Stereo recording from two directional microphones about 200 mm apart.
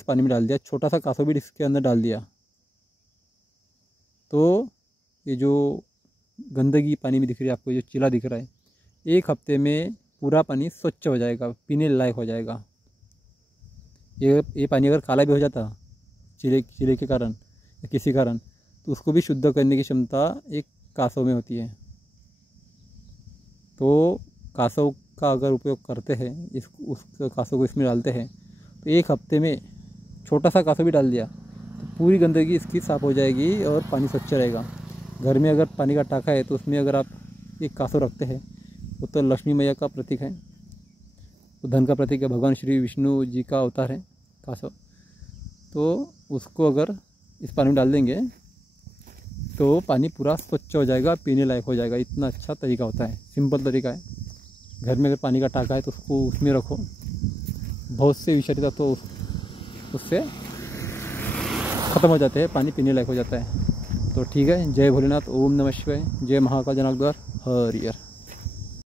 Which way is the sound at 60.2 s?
20° left (ahead or behind).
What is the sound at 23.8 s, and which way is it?
Speech, 10° left (ahead or behind).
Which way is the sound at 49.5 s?
10° left (ahead or behind).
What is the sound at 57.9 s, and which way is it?
Speech, 20° left (ahead or behind).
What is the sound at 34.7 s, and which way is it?
Vehicle, 5° right (ahead or behind).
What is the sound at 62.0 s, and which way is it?
Speech, 15° left (ahead or behind).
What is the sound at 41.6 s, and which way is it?
Speech, 5° left (ahead or behind).